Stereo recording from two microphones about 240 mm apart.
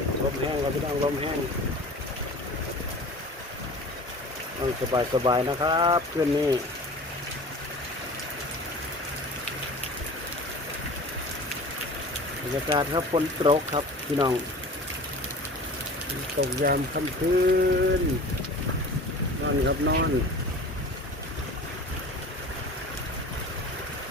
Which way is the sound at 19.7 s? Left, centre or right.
Right.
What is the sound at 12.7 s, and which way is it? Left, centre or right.
Speech, right.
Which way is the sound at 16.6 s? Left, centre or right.
Right.